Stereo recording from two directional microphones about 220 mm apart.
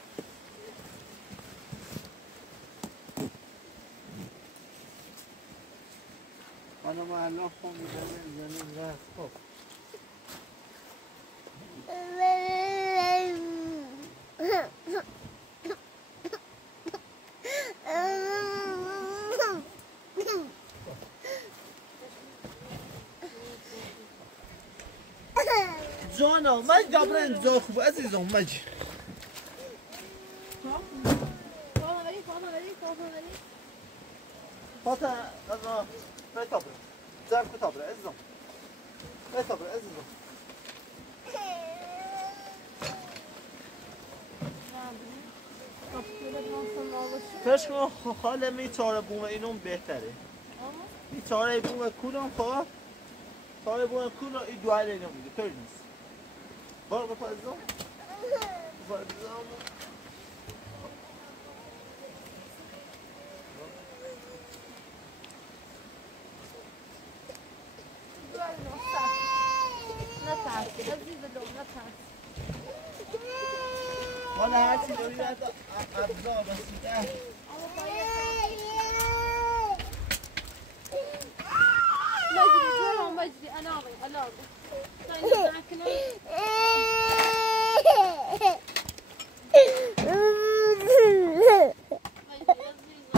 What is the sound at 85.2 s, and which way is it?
Speech, 10° right (ahead or behind).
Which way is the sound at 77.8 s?
30° left (ahead or behind).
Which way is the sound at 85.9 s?
Centre (ahead or behind).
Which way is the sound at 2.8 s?
Centre (ahead or behind).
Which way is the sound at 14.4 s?
5° left (ahead or behind).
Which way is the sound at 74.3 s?
35° right (ahead or behind).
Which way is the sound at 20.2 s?
30° right (ahead or behind).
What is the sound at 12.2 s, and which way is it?
Child singing, centre (ahead or behind).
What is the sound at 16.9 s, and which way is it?
Baby cry, centre (ahead or behind).